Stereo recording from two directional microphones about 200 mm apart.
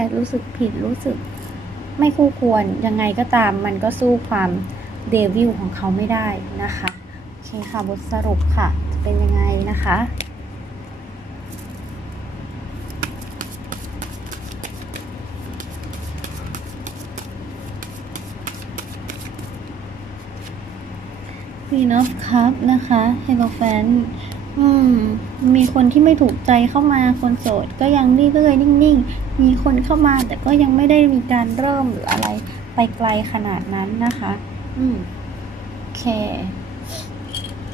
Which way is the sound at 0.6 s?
5° right (ahead or behind).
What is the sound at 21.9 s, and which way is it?
Speech, 35° right (ahead or behind).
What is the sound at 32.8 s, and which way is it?
A woman's voice, 20° right (ahead or behind).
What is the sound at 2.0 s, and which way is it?
A woman's voice, 10° right (ahead or behind).